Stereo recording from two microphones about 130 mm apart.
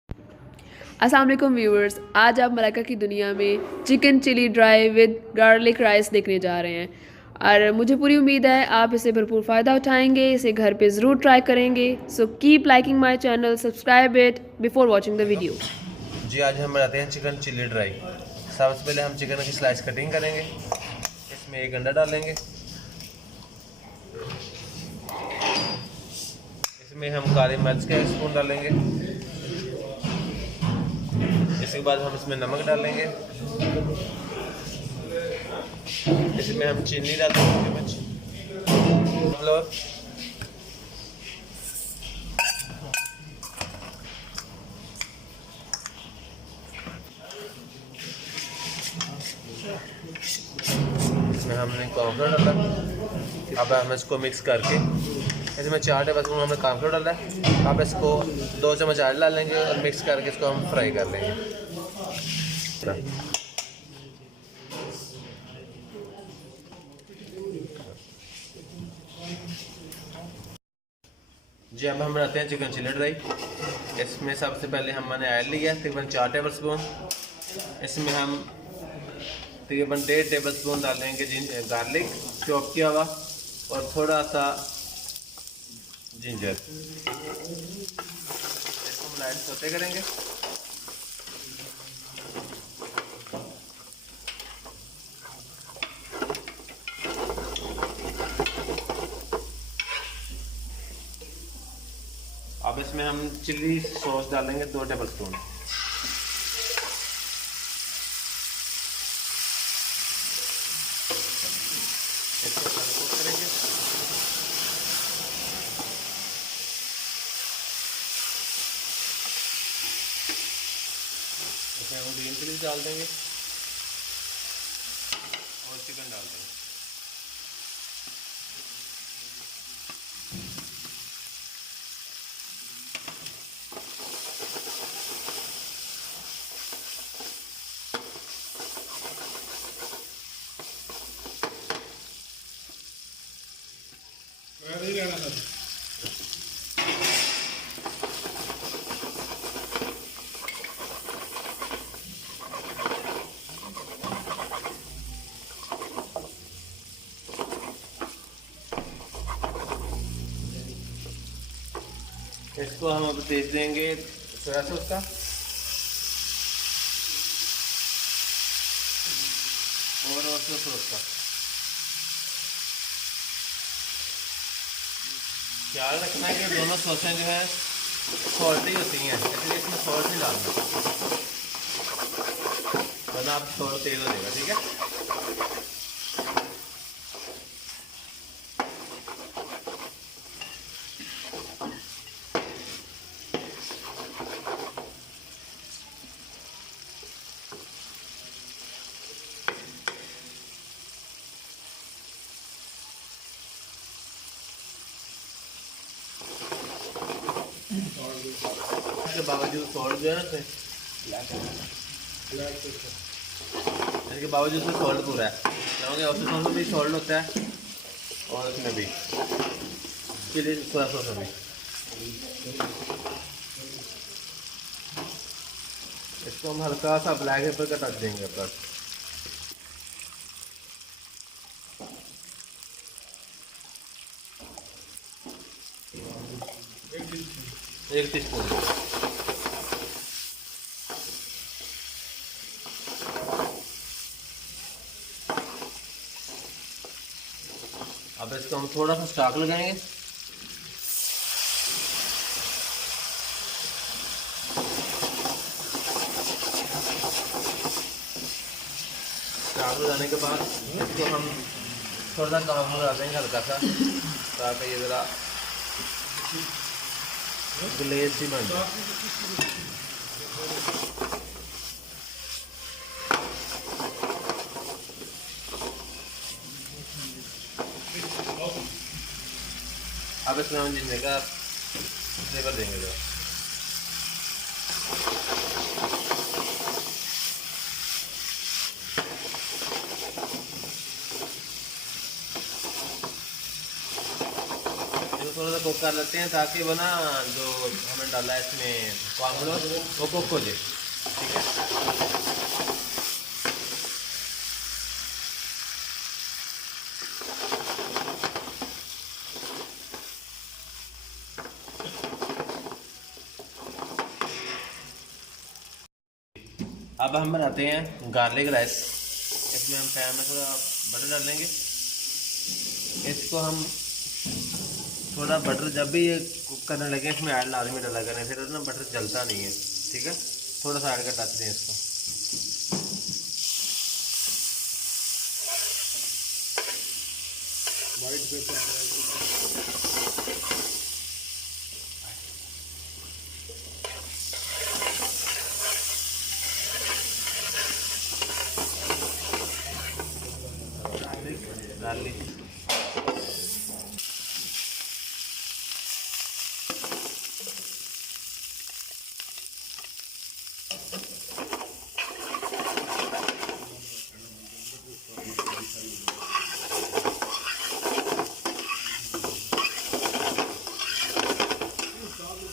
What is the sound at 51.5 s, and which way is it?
A man's voice, 25° right (ahead or behind).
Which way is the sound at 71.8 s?
30° right (ahead or behind).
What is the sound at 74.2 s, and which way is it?
A man's voice, 20° right (ahead or behind).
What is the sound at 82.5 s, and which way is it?
A man's voice, 25° right (ahead or behind).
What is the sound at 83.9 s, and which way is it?
A man's voice, 30° right (ahead or behind).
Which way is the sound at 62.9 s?
20° right (ahead or behind).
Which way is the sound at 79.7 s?
30° right (ahead or behind).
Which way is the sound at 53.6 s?
25° right (ahead or behind).